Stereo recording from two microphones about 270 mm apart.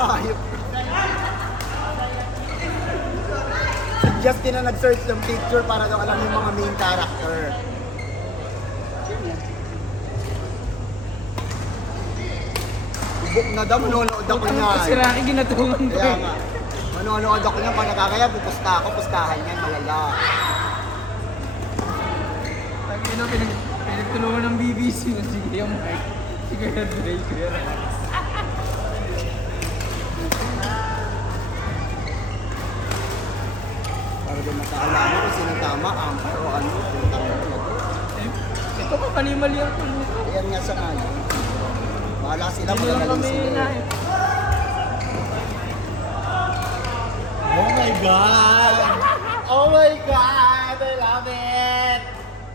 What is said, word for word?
Ayop. Justin na nag-search ng picture para daw alam yung mga main character. Book na daw, manonood ako niyan. Kasi Rocky ginatungan ko eh. Manonood ako niyan, pag nakakaya, pupusta ako, pustahan niyan, malala. Ano, pinag pinagtulungan ng B B C na si Kuya Mike, si Kuya Dre, Kuya Rex. Para doon makaalaman kung sino tama, ampar o ano, kung tama ko. Ito pa, panimali ang tulong. Ayan nga sa kanya. Bahala sila, magagaling sila. Oh my God! Oh my God! I love it!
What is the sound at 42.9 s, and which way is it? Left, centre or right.
Speech, centre.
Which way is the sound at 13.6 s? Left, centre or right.
Centre.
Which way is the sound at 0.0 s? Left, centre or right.
Centre.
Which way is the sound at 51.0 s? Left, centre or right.
Right.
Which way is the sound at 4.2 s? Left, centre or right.
Centre.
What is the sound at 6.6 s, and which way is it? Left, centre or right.
Speech, centre.